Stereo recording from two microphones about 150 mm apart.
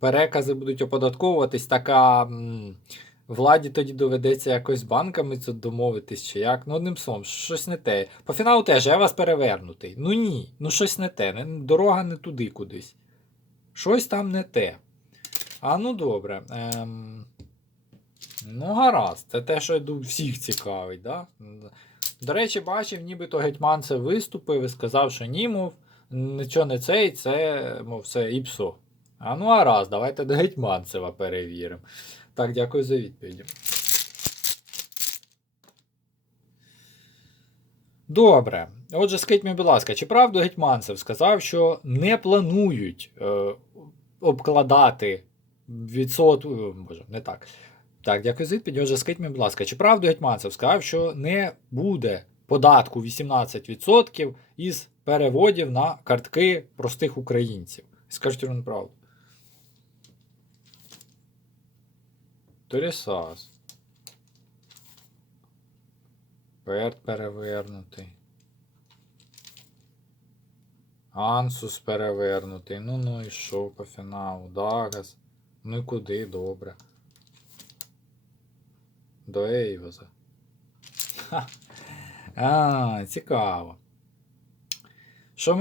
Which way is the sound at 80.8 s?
55° left (ahead or behind).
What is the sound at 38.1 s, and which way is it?
Speech, 50° left (ahead or behind).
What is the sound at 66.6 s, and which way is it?
Speech, 35° left (ahead or behind).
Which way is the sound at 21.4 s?
40° left (ahead or behind).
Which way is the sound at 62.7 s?
35° left (ahead or behind).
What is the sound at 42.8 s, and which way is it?
Speech, 50° left (ahead or behind).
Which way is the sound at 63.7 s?
55° left (ahead or behind).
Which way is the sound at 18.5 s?
30° left (ahead or behind).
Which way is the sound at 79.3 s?
25° left (ahead or behind).